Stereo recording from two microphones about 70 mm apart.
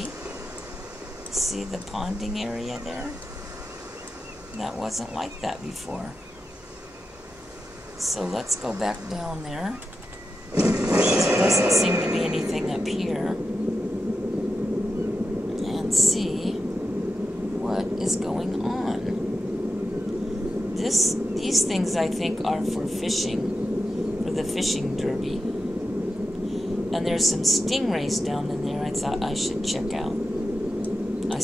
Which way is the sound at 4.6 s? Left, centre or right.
Centre.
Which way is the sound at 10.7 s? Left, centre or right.
Right.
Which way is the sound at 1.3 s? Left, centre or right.
Centre.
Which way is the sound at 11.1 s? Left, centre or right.
Right.